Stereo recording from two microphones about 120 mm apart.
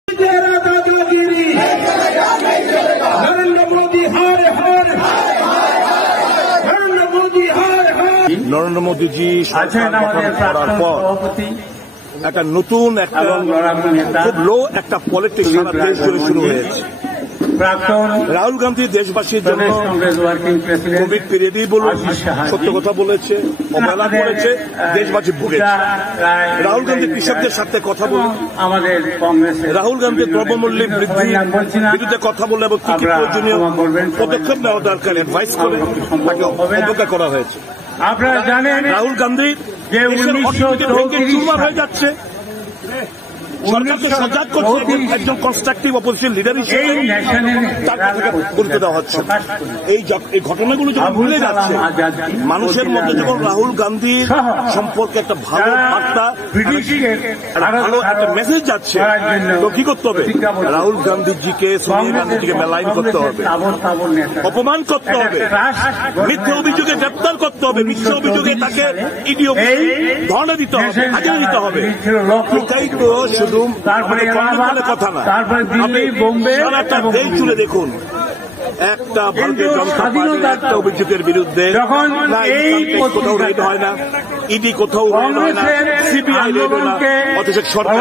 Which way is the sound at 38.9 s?
20° right (ahead or behind).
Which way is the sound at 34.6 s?
25° right (ahead or behind).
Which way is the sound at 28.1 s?
Centre (ahead or behind).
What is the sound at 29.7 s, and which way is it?
A man's voice, 20° right (ahead or behind).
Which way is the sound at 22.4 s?
25° right (ahead or behind).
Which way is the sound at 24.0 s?
10° right (ahead or behind).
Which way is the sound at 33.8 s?
Centre (ahead or behind).